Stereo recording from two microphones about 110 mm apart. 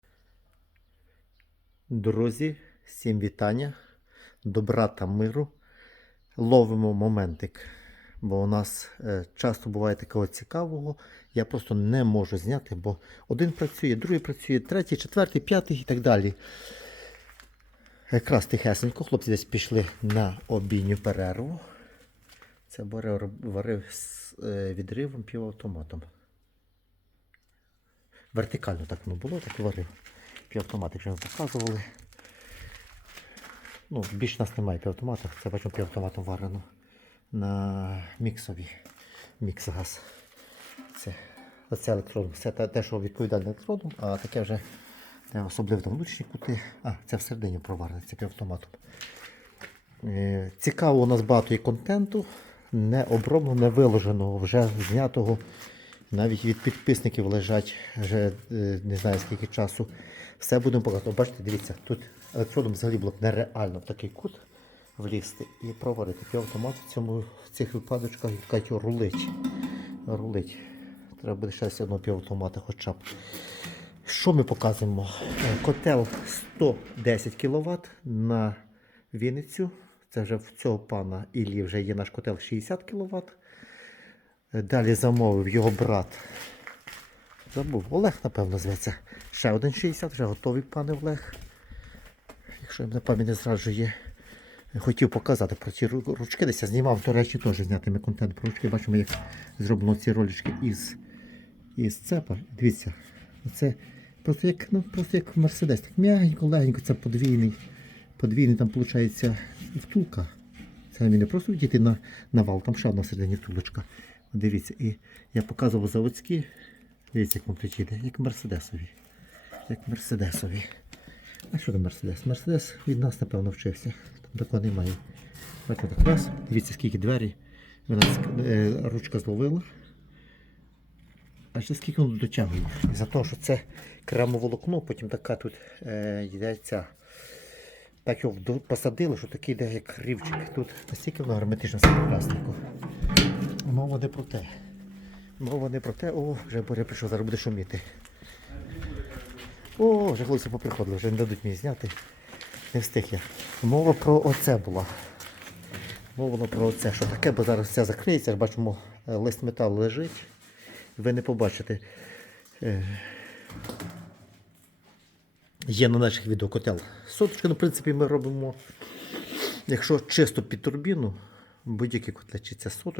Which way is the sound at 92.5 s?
40° left (ahead or behind).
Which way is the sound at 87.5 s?
25° left (ahead or behind).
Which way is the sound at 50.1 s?
25° left (ahead or behind).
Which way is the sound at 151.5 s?
30° left (ahead or behind).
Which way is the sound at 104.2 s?
30° left (ahead or behind).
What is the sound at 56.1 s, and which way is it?
Speech, 45° left (ahead or behind).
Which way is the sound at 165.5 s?
45° left (ahead or behind).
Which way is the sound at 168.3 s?
45° left (ahead or behind).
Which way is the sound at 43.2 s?
30° left (ahead or behind).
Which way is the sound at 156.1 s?
15° left (ahead or behind).